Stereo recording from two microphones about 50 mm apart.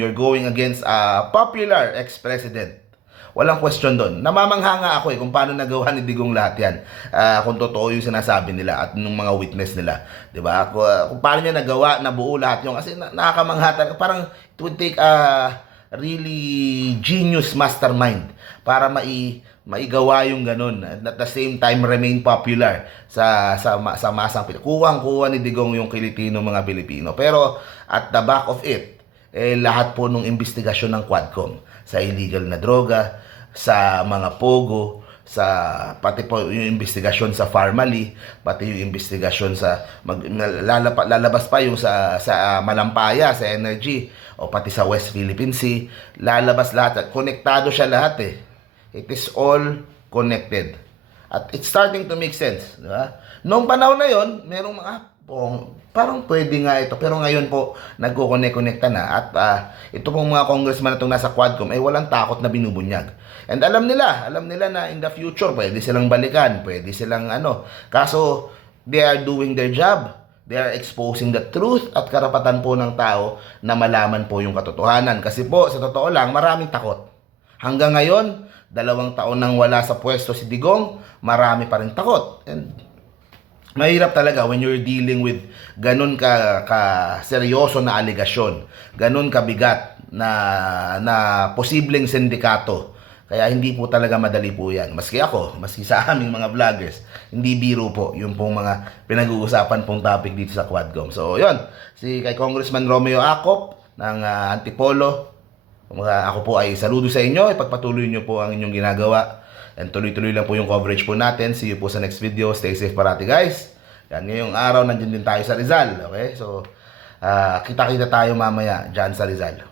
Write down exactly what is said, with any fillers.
You're going against a popular ex-president. Walang question doon. Namamangha nga ako eh kung paano nagawa ni Digong lahat yan. Uh, kung totoo yung sinasabi nila at nung mga witness nila. Diba? Kung, uh, kung paano niya nagawa, nabuo lahat yung. Kasi na, nakakamangha. Parang it would take a really genius mastermind para mai, maigawa yung ganun. At the same time, remain popular sa, sa, sa masang Pilipino. Kuwang-kuwa ni Digong yung kilitino mga Pilipino. Pero at the back of it, eh, lahat po nung investigasyon ng Quadcom sa illegal na droga, sa mga pogo, sa pati po yung investigasyon sa Farmally, pati yung investigasyon sa mag, lalapa, lalabas pa yung sa sa uh, Malampaya, sa Energy, o pati sa West Philippine Sea, lalabas lahat. Konektado siya lahat eh. It is all connected. At it's starting to make sense, di ba? Noong panahon na yon, merong mga pong parang pwede nga ito, pero ngayon po nagko-connect-connecta na at uh, ito pong mga congressman na itong nasa Quadcom ay walang takot na binubunyag. And alam nila, alam nila na in the future pwede silang balikan, pwede silang ano, kaso they are doing their job. They are exposing the truth at karapatan po ng tao na malaman po yung katotohanan. Kasi po, sa totoo lang, maraming takot. Hanggang ngayon, dalawang taon nang wala sa pwesto si Digong, marami pa rin takot. And mahirap talaga when you're dealing with ganun ka, ka seryoso na aligasyon, ganun kabigat na, na posibleng sindikato. Kaya hindi po talaga madali po yan. Maski ako, maski sa aming mga vloggers, hindi biro po yung pong mga pinag-uusapan pong topic dito sa Quadcom. So yun, si kay Congressman Romeo Acop ng uh, Antipolo, mga, ako po ay saludo sa inyo, ipagpatuloy nyo po ang inyong ginagawa. And tuloy-tuloy lang po yung coverage po natin. See you po sa next video. Stay safe parati guys. Yan, ngayong araw nandiyan din tayo sa Rizal. Okay? So, uh, kita-kita tayo mamaya dyan sa Rizal.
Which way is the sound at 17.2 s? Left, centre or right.
Left.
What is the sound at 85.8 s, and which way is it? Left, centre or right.
Speech, left.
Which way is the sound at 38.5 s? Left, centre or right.
Left.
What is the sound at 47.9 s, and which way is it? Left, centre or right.
Speech, left.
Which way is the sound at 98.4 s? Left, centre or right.
Left.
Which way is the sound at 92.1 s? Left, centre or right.
Left.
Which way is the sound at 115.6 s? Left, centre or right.
Left.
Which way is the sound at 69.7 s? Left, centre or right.
Left.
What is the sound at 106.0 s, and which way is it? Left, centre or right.
Speech, left.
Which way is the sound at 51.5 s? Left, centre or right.
Left.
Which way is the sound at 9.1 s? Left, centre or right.
Left.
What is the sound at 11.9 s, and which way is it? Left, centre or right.
A man's voice, left.